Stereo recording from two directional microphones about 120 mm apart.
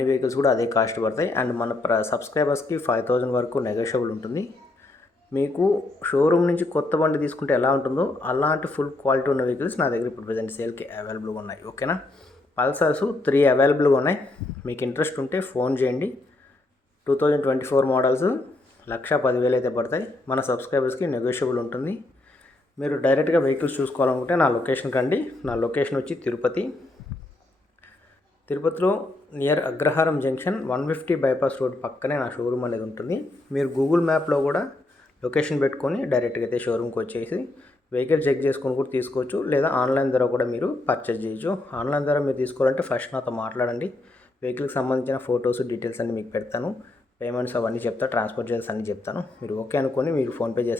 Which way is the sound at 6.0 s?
15° left (ahead or behind).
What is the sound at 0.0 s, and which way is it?
Speech, 25° left (ahead or behind).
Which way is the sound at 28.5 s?
15° left (ahead or behind).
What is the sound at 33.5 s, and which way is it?
Speech, centre (ahead or behind).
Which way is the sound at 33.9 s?
Centre (ahead or behind).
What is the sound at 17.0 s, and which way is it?
Speech, 15° left (ahead or behind).